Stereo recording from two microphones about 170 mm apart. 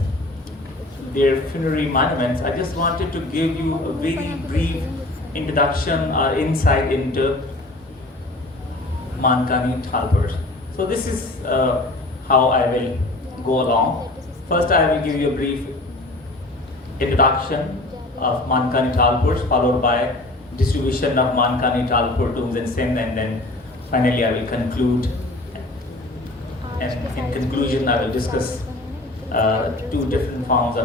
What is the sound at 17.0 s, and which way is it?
A man's voice, 55° left (ahead or behind).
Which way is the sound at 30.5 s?
55° left (ahead or behind).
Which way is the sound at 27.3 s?
55° left (ahead or behind).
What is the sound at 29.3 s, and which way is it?
A man's voice, 55° left (ahead or behind).